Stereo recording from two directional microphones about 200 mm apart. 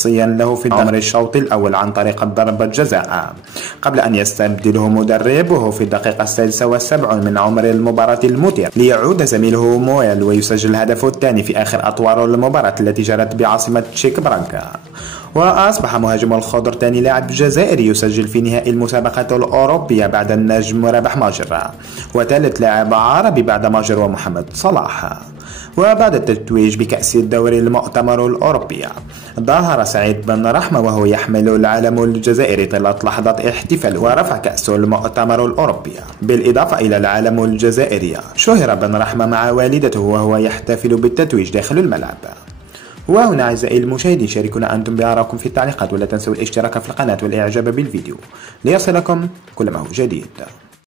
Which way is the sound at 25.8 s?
30° right (ahead or behind).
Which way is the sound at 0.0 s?
30° right (ahead or behind).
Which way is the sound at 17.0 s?
30° right (ahead or behind).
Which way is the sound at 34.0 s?
30° right (ahead or behind).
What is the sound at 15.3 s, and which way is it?
A man's voice, 30° right (ahead or behind).